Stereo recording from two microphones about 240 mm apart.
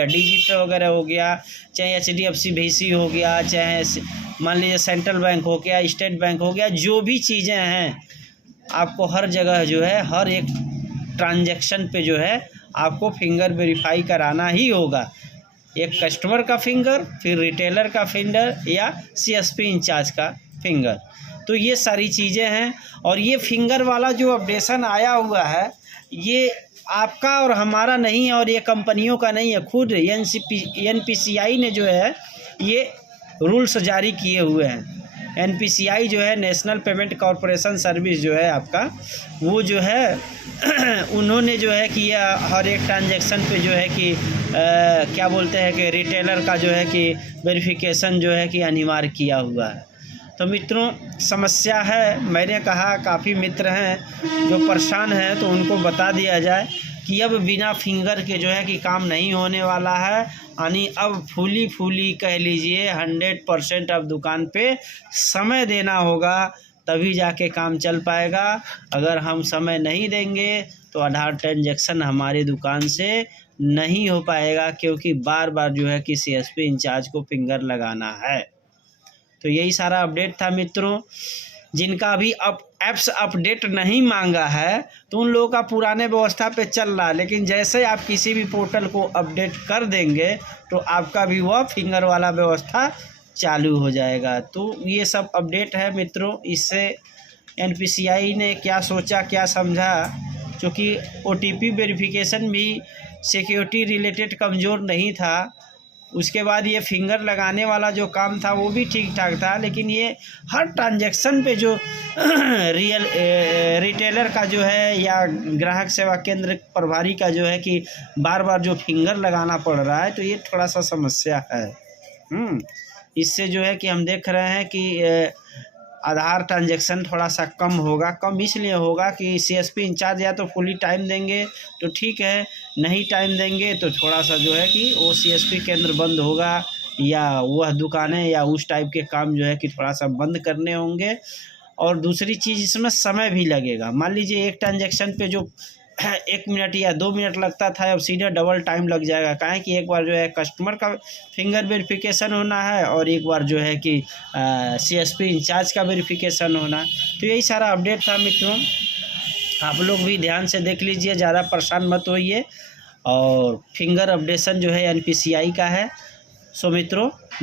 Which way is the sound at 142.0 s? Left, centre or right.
Centre.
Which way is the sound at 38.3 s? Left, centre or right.
Centre.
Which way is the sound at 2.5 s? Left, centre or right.
Right.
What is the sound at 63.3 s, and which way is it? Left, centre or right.
Speech, centre.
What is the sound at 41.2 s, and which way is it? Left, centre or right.
Speech, centre.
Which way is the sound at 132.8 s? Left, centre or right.
Centre.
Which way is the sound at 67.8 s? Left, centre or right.
Centre.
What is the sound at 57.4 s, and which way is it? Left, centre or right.
Speech, centre.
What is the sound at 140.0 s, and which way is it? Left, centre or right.
Speech, centre.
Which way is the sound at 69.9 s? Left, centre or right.
Right.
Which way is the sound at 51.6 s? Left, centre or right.
Centre.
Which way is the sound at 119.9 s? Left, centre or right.
Centre.